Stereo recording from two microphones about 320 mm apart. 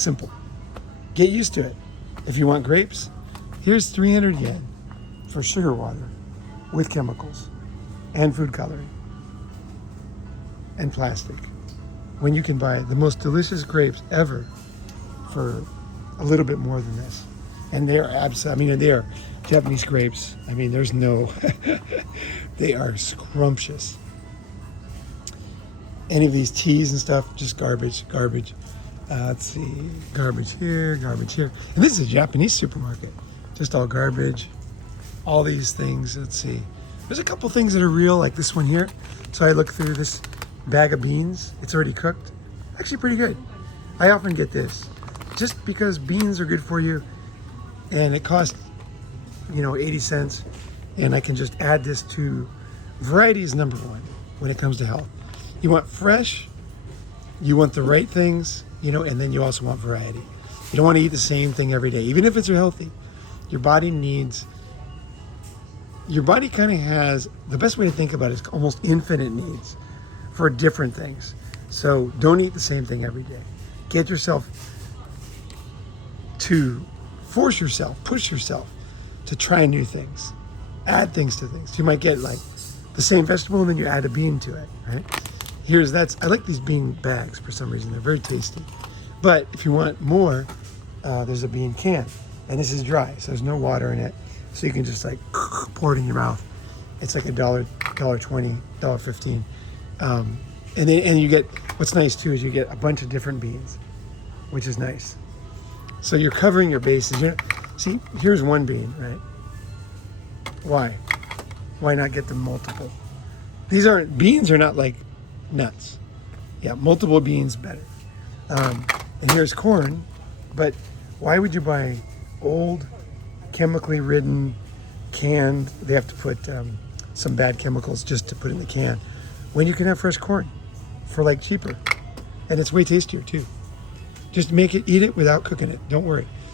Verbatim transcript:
Simple. Get used to it. If you want grapes, here's three hundred yen for sugar water with chemicals and food coloring and plastic, when you can buy the most delicious grapes ever for a little bit more than this. And they are absolutely, I mean, they are Japanese grapes. I mean, there's no, they are scrumptious. Any of these teas and stuff, just garbage, garbage. Uh, let's see, garbage here, garbage here. And this is a Japanese supermarket, just all garbage. All these things, let's see. There's a couple things that are real, like this one here. So I look through this bag of beans. It's already cooked. Actually pretty good. I often get this, just because beans are good for you, and it costs, you know, eighty cents. And I can just add this to, variety is number one when it comes to health. You want fresh, you want the right things, you know, and then you also want variety. You don't want to eat the same thing every day, even if it's healthy. Your body needs, your body kind of has, the best way to think about it is almost infinite needs for different things. So don't eat the same thing every day. Get yourself to force yourself, push yourself to try new things, add things to things. You might get like the same vegetable and then you add a bean to it, right? Here's, that's, I like these bean bags for some reason. They're very tasty. But if you want more, uh, there's a bean can. And this is dry, so there's no water in it. So you can just like pour it in your mouth. It's like a dollar, dollar twenty, dollar fifteen. Um, and then, and you get, what's nice too is you get a bunch of different beans, which is nice. So you're covering your bases. You're, see, here's one bean, right? Why? Why not get the multiple? These aren't, beans are not like nuts. Yeah, multiple beans better. Um, and here's corn, but why would you buy old, chemically ridden, canned, they have to put um, some bad chemicals just to put in the can, when you can have fresh corn for like cheaper? And it's way tastier too. Just make it, eat it without cooking it. Don't worry.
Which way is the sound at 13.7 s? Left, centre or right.
Centre.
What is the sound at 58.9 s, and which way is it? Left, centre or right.
Speech, centre.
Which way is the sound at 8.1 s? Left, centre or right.
Centre.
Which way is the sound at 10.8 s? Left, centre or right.
Centre.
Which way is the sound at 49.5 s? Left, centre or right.
Centre.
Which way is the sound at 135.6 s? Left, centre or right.
Centre.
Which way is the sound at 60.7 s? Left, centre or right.
Centre.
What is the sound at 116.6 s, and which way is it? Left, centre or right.
Speech, centre.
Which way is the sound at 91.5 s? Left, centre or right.
Centre.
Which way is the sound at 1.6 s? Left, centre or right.
Centre.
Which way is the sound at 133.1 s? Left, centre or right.
Centre.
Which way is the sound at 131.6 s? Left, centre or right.
Centre.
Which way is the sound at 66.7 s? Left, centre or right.
Centre.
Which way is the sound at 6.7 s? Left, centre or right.
Centre.